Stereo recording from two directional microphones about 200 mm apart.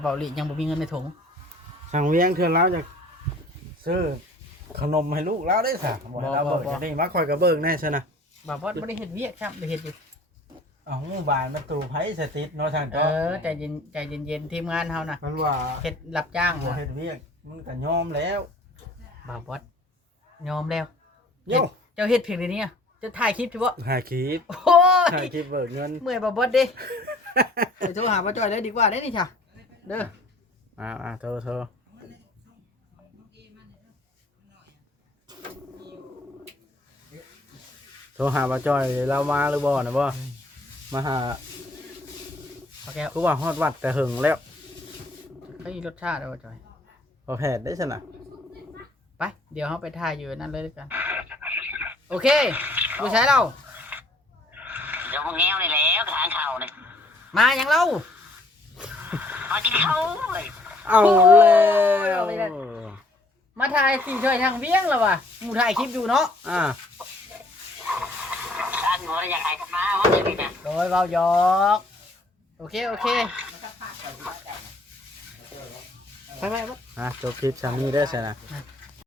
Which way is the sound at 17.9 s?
60° right (ahead or behind).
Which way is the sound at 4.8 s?
45° right (ahead or behind).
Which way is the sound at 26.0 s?
Centre (ahead or behind).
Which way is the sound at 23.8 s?
50° right (ahead or behind).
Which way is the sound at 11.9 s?
60° right (ahead or behind).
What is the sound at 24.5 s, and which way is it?
Speech, 5° right (ahead or behind).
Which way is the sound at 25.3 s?
45° right (ahead or behind).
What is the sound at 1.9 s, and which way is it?
Speech, 40° right (ahead or behind).